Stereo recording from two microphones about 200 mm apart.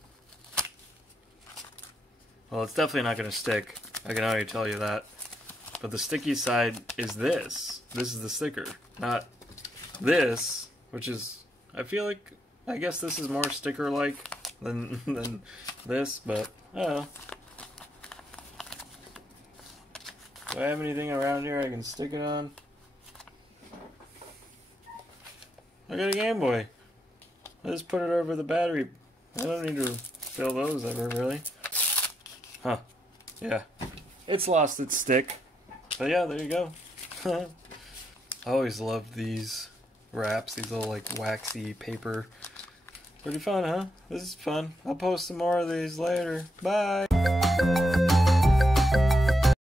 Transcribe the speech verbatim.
Well, it's definitely not going to stick. I can already tell you that. But the sticky side is this. This is the sticker, not this, which is, I feel like, I guess this is more sticker-like than, than this, but, I don't know. Do I have anything around here I can stick it on? I got a Game Boy. I just put it over the battery. I don't need to fill those ever, really. Huh. Yeah. It's lost its stick. But yeah, there you go. I always loved these wraps, these little like waxy paper. Pretty fun, huh? This is fun. I'll post some more of these later. Bye!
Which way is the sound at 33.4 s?
5° right (ahead or behind).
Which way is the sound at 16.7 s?
Centre (ahead or behind).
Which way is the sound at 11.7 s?
5° right (ahead or behind).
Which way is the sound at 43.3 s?
Centre (ahead or behind).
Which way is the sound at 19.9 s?
Centre (ahead or behind).